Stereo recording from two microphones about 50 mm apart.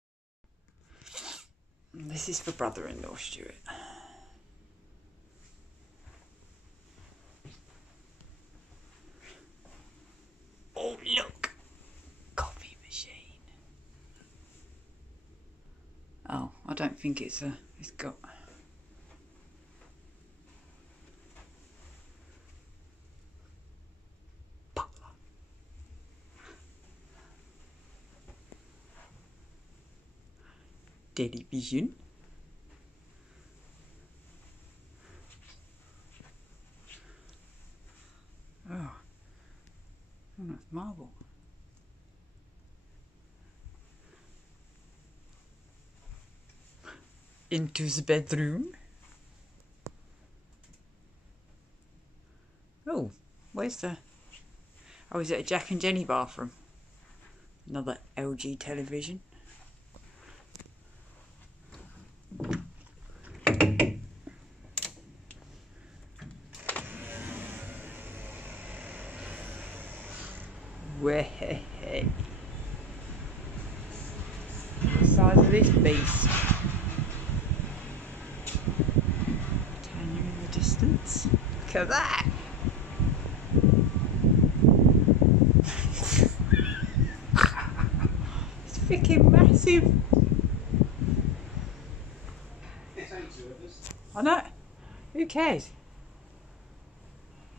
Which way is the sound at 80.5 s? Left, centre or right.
Centre.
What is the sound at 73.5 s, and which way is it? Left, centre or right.
Vehicle, centre.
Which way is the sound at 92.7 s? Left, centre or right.
Centre.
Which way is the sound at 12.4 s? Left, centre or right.
Centre.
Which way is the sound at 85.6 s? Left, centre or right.
Centre.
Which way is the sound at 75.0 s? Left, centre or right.
Right.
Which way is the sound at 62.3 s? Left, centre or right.
Centre.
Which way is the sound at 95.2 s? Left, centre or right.
Centre.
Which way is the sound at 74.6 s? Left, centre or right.
Left.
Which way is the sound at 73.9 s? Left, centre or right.
Centre.